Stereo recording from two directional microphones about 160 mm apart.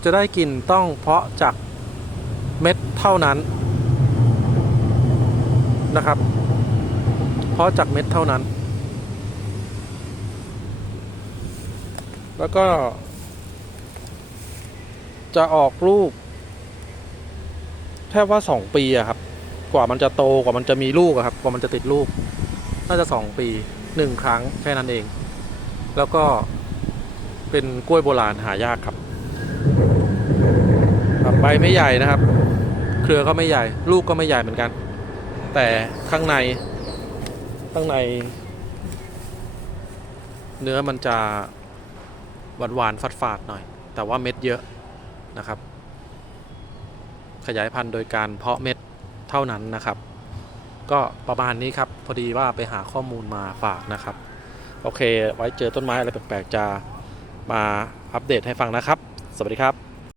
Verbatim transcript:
จะได้กินต้องเพาะจากเม็ดเท่านั้นนะครับเพาะจากเม็ดเท่านั้นแล้วก็จะออกลูกแทบว่าสองปีอะครับกว่ามันจะโตกว่ามันจะมีลูกอะครับกว่ามันจะติดลูกน่าจะสองปีหนึ่งครั้งแค่นั้นเองแล้วก็เป็นกล้วยโบราณหายากครับใบไม่ใหญ่นะครับเครือก็ไม่ใหญ่ลูกก็ไม่ใหญ่เหมือนกันแต่ข้างในข้างในเนื้อมันจะหวานหวานฝาดๆหน่อยแต่ว่าเม็ดเยอะนะครับขยายพันธุ์โดยการเพาะเม็ดเท่านั้นนะครับก็ประมาณนี้ครับพอดีว่าไปหาข้อมูลมาฝากนะครับโอเคไว้เจอต้นไม้อะไรแปลกๆจะมาอัปเดตให้ฟังนะครับสวัสดีครับ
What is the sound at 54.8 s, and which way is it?
Speech, 5° left (ahead or behind).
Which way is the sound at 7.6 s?
10° right (ahead or behind).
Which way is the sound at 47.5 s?
5° right (ahead or behind).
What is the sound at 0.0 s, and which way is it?
Speech, 15° right (ahead or behind).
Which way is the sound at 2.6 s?
15° right (ahead or behind).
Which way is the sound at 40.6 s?
10° right (ahead or behind).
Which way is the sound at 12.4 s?
5° left (ahead or behind).